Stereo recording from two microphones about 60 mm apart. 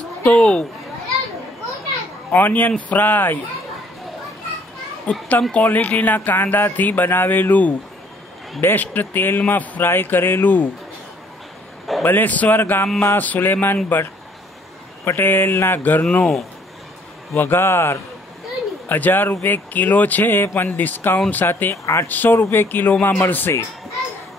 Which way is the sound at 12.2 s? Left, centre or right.
Left.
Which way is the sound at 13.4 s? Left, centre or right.
Left.